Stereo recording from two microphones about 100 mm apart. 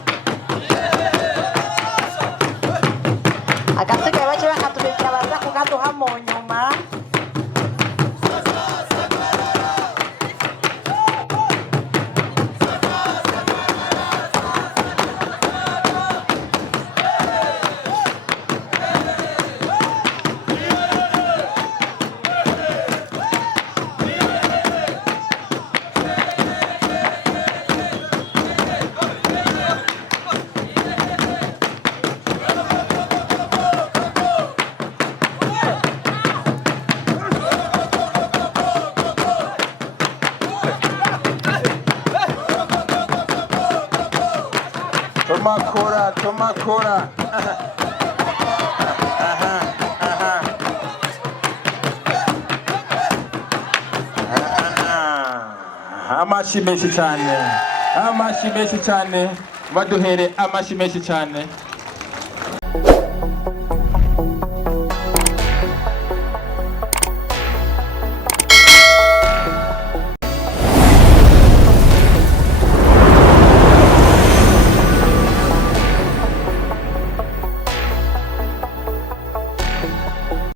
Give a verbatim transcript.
agasigaye bake bakatubikira baza kugaduha mu nyuma. Tomakora, tomakora. Aha. Aha. Aha. Aha. Amashi menshi cyane. Amashi menshi cyane. Baduhere amashi menshi cyane.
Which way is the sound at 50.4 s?
15° left (ahead or behind).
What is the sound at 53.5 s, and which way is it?
Music, 5° right (ahead or behind).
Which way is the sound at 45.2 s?
35° right (ahead or behind).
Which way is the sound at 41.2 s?
Centre (ahead or behind).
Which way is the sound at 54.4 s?
5° left (ahead or behind).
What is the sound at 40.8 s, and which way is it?
Music, 20° left (ahead or behind).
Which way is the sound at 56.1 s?
25° right (ahead or behind).